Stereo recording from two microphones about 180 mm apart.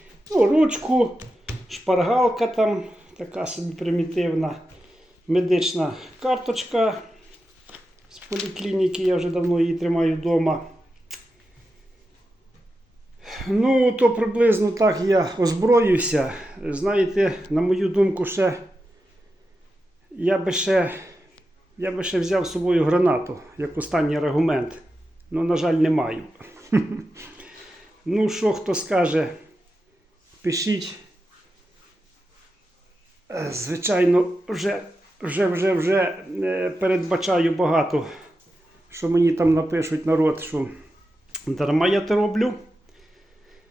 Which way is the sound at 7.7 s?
10° right (ahead or behind).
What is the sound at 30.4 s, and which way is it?
Speech, 20° right (ahead or behind).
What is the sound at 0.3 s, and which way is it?
Speech, 5° right (ahead or behind).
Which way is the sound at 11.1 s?
Centre (ahead or behind).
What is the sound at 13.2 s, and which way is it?
Speech, centre (ahead or behind).